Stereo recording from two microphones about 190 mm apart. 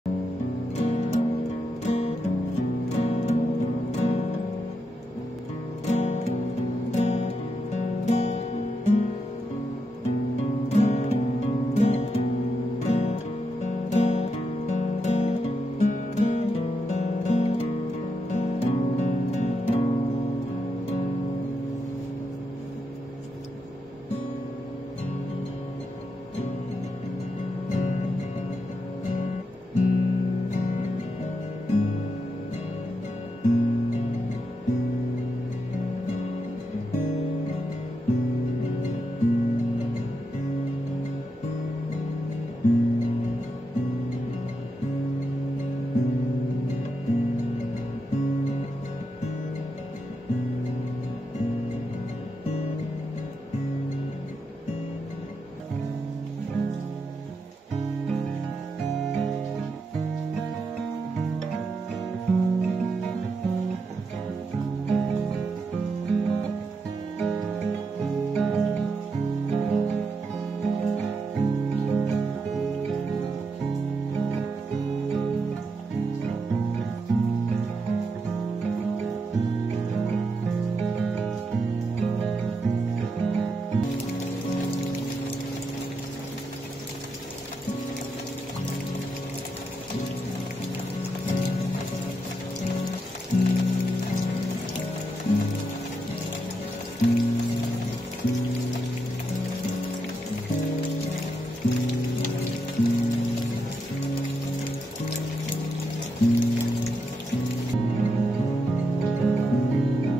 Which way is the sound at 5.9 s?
35° left (ahead or behind).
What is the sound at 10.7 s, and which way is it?
Music, 35° left (ahead or behind).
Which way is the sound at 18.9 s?
35° left (ahead or behind).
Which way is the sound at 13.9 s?
35° left (ahead or behind).